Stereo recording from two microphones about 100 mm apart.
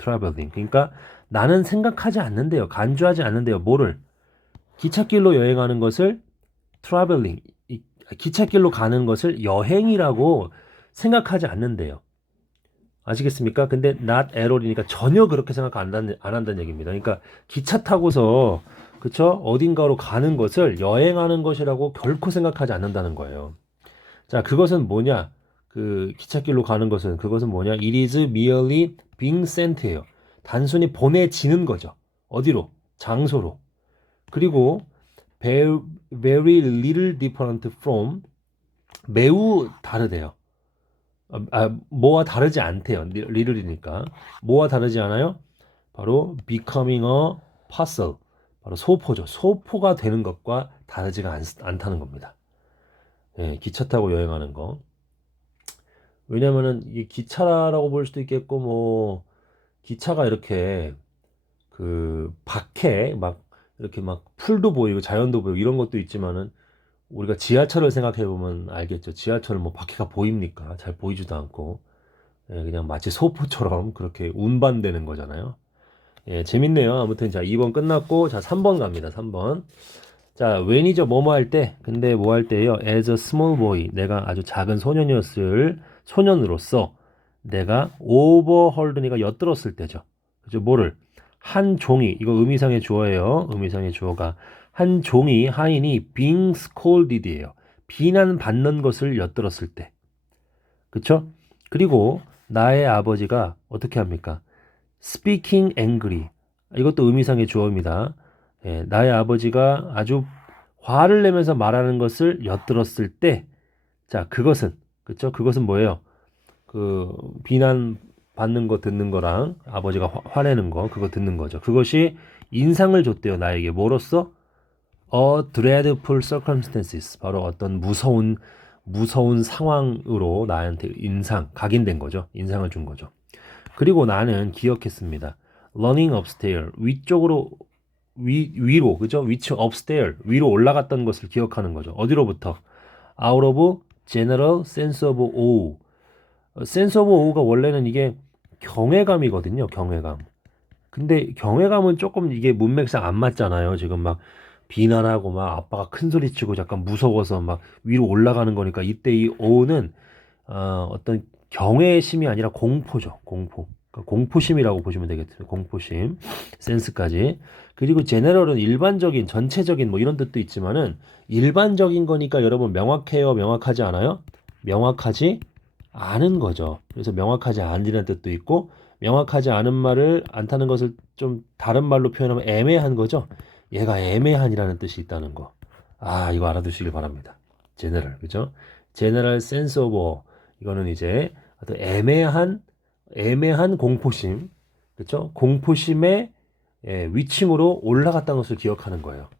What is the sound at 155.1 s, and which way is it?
Speech, 10° left (ahead or behind).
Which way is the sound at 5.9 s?
25° left (ahead or behind).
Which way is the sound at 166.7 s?
25° left (ahead or behind).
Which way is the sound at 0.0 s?
25° left (ahead or behind).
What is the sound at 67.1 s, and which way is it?
Speech, 30° left (ahead or behind).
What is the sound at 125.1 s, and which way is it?
Speech, 25° left (ahead or behind).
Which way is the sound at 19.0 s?
20° left (ahead or behind).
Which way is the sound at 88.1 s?
10° left (ahead or behind).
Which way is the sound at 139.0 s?
Centre (ahead or behind).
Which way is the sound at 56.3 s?
30° left (ahead or behind).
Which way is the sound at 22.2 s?
20° left (ahead or behind).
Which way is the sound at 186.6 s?
30° left (ahead or behind).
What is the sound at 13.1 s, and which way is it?
Speech, 15° left (ahead or behind).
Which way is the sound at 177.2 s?
50° left (ahead or behind).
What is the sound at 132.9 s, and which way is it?
Speech, 20° left (ahead or behind).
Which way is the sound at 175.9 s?
65° left (ahead or behind).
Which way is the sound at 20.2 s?
15° left (ahead or behind).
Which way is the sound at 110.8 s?
20° left (ahead or behind).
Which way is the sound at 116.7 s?
40° left (ahead or behind).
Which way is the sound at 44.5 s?
30° left (ahead or behind).